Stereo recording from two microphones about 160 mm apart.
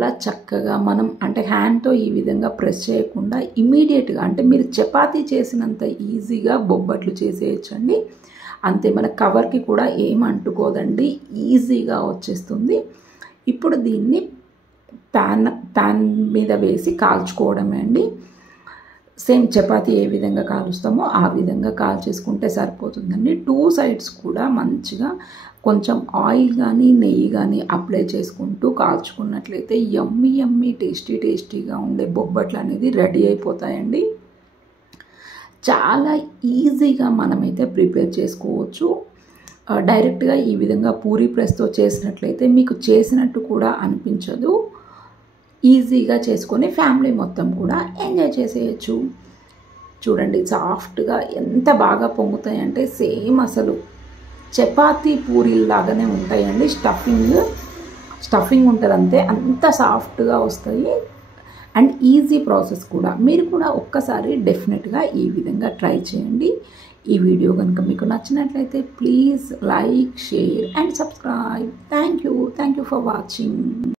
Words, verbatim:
చక్కగా మనం అంటే హ్యాండ్తో ఈ విధంగా ప్రెస్ చేయకుండా ఇమీడియట్గా అంటే మీరు చపాతీ చేసినంత ఈజీగా బొబ్బట్లు చేసేయచ్చండి. అంతే, మన కవర్కి కూడా ఏం అంటుకోదండి, ఈజీగా వచ్చేస్తుంది. ఇప్పుడు దీన్ని ప్యాన్ ప్యాన్ మీద వేసి కాల్చుకోవడమే అండి. సేమ్ చపాతీ ఏ విధంగా కాలుస్తామో ఆ విధంగా కాల్చేసుకుంటే సరిపోతుందండి. టూ సైడ్స్ కూడా మంచిగా కొంచెం ఆయిల్ కానీ నెయ్యి కానీ అప్లై చేసుకుంటూ కాల్చుకున్నట్లయితే యమ్మీ యమ్మీ టేస్టీ టేస్టీగా ఉండే బొబ్బట్లు అనేది రెడీ అయిపోతాయండి. చాలా ఈజీగా మనమైతే ప్రిపేర్ చేసుకోవచ్చు. డైరెక్ట్గా ఈ విధంగా పూరీ ప్రెస్తో చేసినట్లయితే మీకు చేసినట్టు కూడా అనిపించదు. ఈజీగా చేసుకొని ఫ్యామిలీ మొత్తం కూడా ఎంజాయ్ చేసేయచ్చు. చూడండి సాఫ్ట్గా ఎంత బాగా పొంగుతాయంటే సేమ్ అసలు చపాతీ పూరీలాగానే ఉంటాయండి. స్టఫింగ్ స్టఫింగ్ ఉంటుంది అంతే, అంత సాఫ్ట్గా వస్తాయి. అండ్ ఈజీ ప్రాసెస్ కూడా. మీరు కూడా ఒక్కసారి డెఫినెట్గా ఈ విధంగా ట్రై చేయండి. ఈ వీడియో కనుక మీకు నచ్చినట్లయితే please like, share and subscribe. Thank you thank you for watching.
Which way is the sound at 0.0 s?
20° right (ahead or behind).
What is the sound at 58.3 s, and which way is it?
A woman's voice, 25° right (ahead or behind).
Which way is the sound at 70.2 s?
25° right (ahead or behind).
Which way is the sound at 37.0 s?
30° right (ahead or behind).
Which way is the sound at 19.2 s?
25° right (ahead or behind).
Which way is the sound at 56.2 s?
25° right (ahead or behind).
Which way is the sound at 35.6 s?
30° right (ahead or behind).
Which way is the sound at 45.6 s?
25° right (ahead or behind).